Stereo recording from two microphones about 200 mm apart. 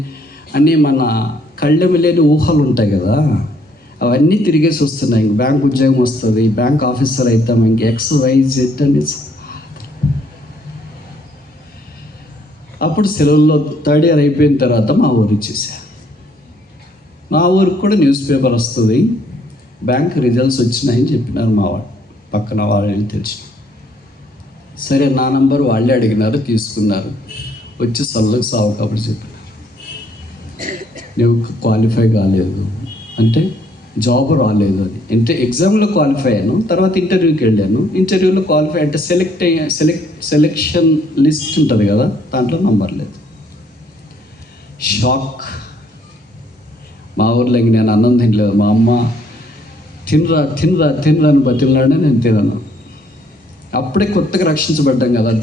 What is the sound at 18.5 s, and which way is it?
A man's voice, 50° left (ahead or behind).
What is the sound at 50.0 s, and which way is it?
A man's voice, 50° left (ahead or behind).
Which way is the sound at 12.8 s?
50° left (ahead or behind).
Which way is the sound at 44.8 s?
50° left (ahead or behind).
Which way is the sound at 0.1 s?
50° left (ahead or behind).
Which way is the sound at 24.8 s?
50° left (ahead or behind).